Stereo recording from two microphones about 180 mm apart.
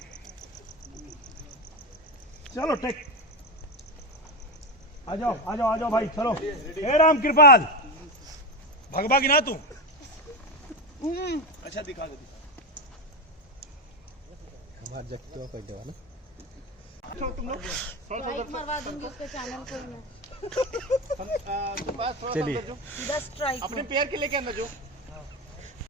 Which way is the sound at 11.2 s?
70° left (ahead or behind).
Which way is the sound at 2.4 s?
15° left (ahead or behind).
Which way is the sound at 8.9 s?
55° left (ahead or behind).